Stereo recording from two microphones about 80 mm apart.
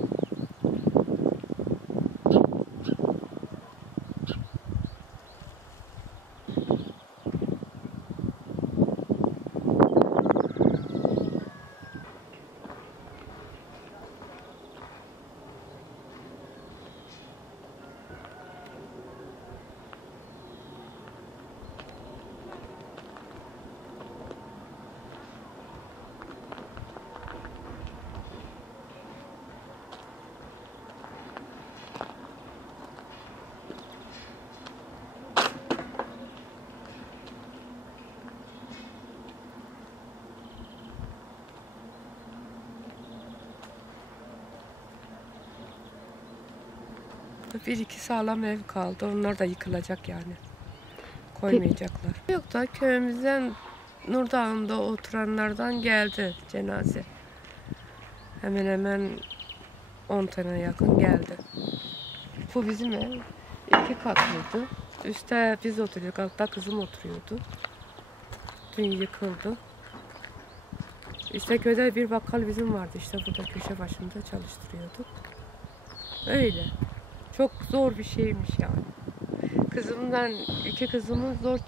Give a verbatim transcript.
Bir iki sağlam ev kaldı. Onlar da yıkılacak yani. Koymayacaklar. Yok da köyümüzden Nurdağ'ında oturanlardan geldi cenaze. Hemen hemen on tane yakın geldi. Bu bizim ev. İki katlıydı. Üstte biz oturuyorduk. Altta kızım oturuyordu. Dün yıkıldı. İşte köyde bir bakkal bizim vardı. İşte burada köşe başında çalıştırıyorduk. Öyle. Çok zor bir şeymiş yani. Kızımdan, iki kızımı zor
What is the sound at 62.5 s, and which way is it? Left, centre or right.
Speech, centre.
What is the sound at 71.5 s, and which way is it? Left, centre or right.
Speech, right.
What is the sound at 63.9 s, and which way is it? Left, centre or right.
Speech, centre.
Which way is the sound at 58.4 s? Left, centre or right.
Centre.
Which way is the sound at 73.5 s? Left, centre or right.
Right.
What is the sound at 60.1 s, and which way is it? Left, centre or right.
Speech, centre.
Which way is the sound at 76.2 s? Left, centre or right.
Right.